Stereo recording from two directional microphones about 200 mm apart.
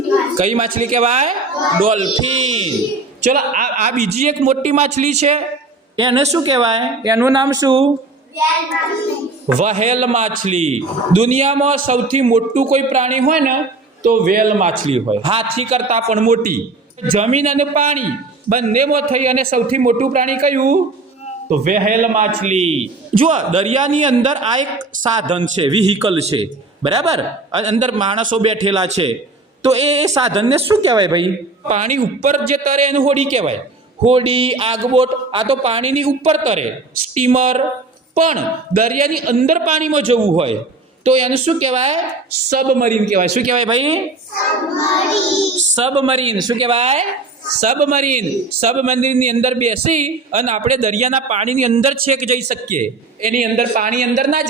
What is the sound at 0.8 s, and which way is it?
A man's voice, 40° right (ahead or behind).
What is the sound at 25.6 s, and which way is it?
A man's voice, 25° right (ahead or behind).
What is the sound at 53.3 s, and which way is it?
A man's voice, 40° right (ahead or behind).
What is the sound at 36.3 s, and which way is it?
A woman's voice, 35° right (ahead or behind).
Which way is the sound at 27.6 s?
35° right (ahead or behind).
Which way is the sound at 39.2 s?
40° right (ahead or behind).